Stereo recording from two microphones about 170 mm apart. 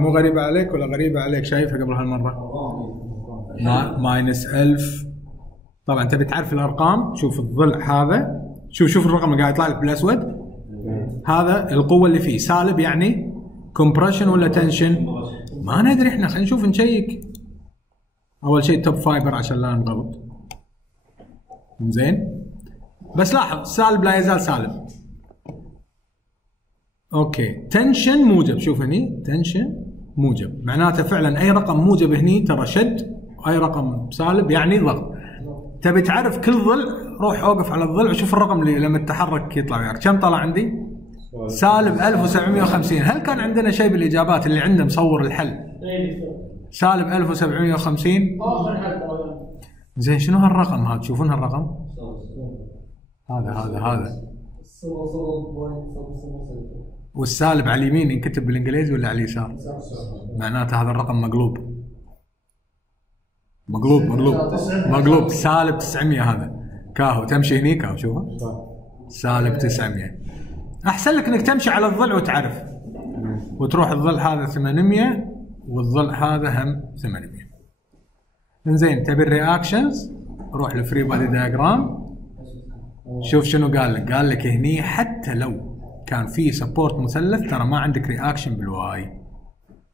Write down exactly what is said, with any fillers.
مو غريبة عليك ولا غريبة عليك؟ شايفها قبل هالمرة ماينس ألف. طبعا تبي تعرف الأرقام، شوف الضلع هذا، شوف شوف الرقم اللي قاعد يطلع لك بالأسود، هذا القوة اللي فيه سالب، يعني كومبريشن ولا تنشن؟ ما ندري احنا، خلينا نشوف نشيك. أول شيء توب فايبر عشان لا نغلط. زين، بس لاحظ سالب لا يزال سالب. اوكي، تنشن موجب، شوف هني تنشن موجب، معناته فعلا اي رقم موجب هني ترى شد، واي رقم سالب يعني ضغط. تبي تعرف كل ضلع، روح اوقف على الضلع وشوف الرقم اللي لما تتحرك يطلع وياك. كم طلع عندي؟ سالب ألف وسبعمية وخمسين. هل كان عندنا شيء بالاجابات اللي عنده مصور الحل؟ سالب ألف وسبعمية وخمسين. زين، شنو هالرقم هذا؟ تشوفون هالرقم؟ هذا هذا هذا والسالب على اليمين ينكتب بالانجليزي ولا على اليسار؟ معناته هذا الرقم مقلوب مقلوب مقلوب مقلوب سالب تسعمية. هذا كاهو، تمشي هني كاهو، شوفها سالب تسعمية. احسن لك انك تمشي على الضلع وتعرف، وتروح الضلع هذا ثمانمية والضلع هذا هم ثمانمية. انزين، تبي الرياكشنز، روح لفري بادي دايجرام، شوف شنو قال لك. قال لك هني حتى لو كان في سبورت مثلث ترى ما عندك رياكشن بالواي.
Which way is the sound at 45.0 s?
10° left (ahead or behind).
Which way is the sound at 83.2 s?
15° left (ahead or behind).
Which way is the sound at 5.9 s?
15° left (ahead or behind).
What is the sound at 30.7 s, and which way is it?
A man's voice, 20° left (ahead or behind).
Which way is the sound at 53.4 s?
10° left (ahead or behind).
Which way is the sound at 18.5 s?
15° left (ahead or behind).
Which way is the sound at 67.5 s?
10° left (ahead or behind).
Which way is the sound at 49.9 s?
10° left (ahead or behind).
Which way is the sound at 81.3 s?
10° left (ahead or behind).